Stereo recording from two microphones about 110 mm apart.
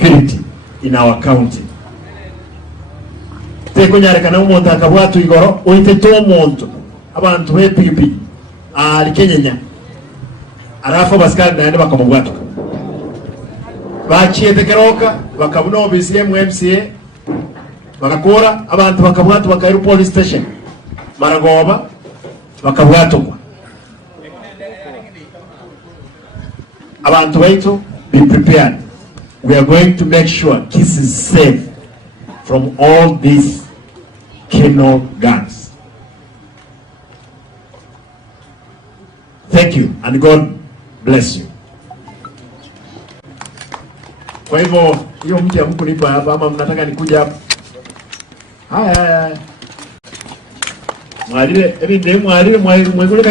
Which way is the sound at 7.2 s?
60° left (ahead or behind).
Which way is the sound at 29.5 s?
70° left (ahead or behind).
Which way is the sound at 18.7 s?
55° left (ahead or behind).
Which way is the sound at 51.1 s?
75° left (ahead or behind).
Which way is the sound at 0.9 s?
60° left (ahead or behind).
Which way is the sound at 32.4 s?
60° left (ahead or behind).